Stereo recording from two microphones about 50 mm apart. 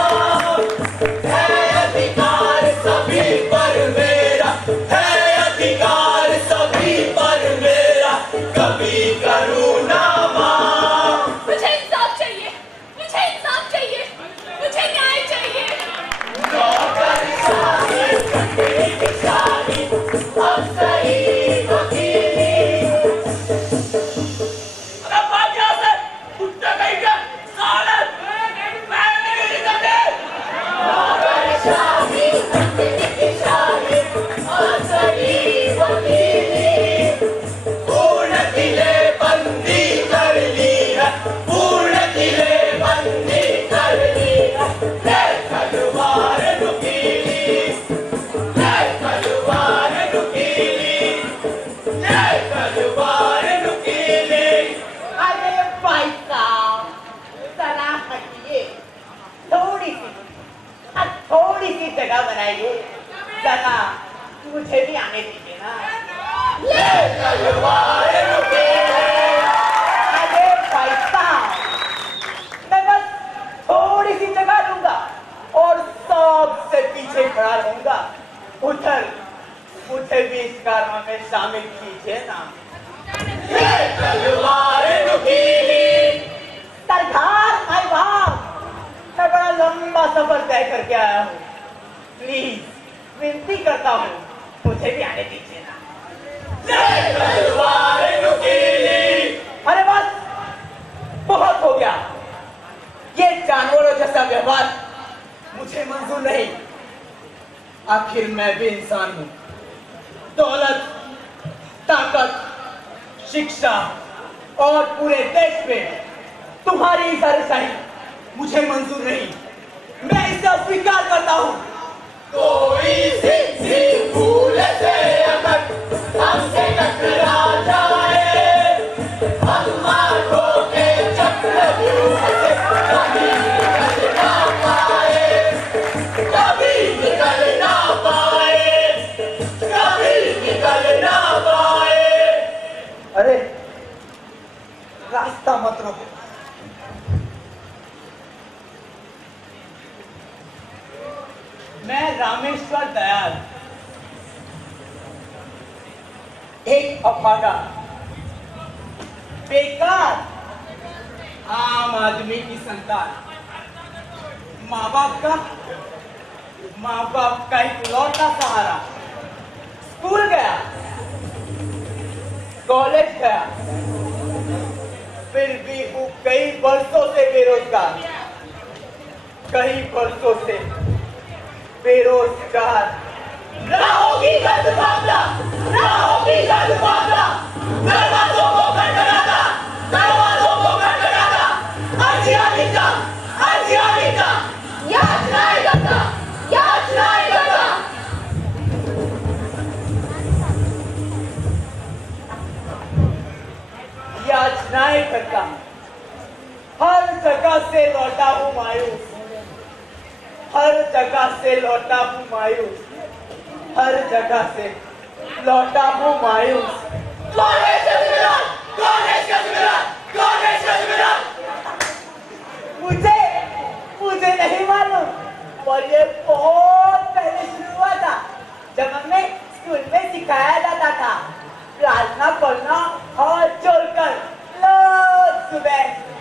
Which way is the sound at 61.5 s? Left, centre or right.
Centre.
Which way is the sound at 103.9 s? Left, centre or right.
Centre.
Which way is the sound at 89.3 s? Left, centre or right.
Centre.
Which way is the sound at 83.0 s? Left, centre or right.
Centre.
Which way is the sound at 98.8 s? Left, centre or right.
Centre.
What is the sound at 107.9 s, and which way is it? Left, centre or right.
A man's voice, centre.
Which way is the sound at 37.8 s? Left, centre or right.
Centre.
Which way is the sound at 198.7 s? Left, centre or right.
Centre.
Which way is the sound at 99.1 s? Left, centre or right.
Centre.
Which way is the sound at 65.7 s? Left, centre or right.
Centre.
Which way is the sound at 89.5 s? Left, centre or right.
Centre.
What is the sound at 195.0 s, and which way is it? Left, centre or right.
Crowd, centre.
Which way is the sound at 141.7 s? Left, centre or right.
Centre.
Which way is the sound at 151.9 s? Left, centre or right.
Centre.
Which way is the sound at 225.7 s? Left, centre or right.
Centre.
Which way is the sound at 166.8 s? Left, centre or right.
Centre.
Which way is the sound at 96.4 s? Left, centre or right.
Centre.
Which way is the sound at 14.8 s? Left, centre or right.
Centre.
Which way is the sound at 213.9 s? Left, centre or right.
Centre.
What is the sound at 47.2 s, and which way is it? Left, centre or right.
Music, centre.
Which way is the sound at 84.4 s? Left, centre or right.
Centre.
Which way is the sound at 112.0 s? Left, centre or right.
Centre.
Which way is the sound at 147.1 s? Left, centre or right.
Centre.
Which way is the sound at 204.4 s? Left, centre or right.
Centre.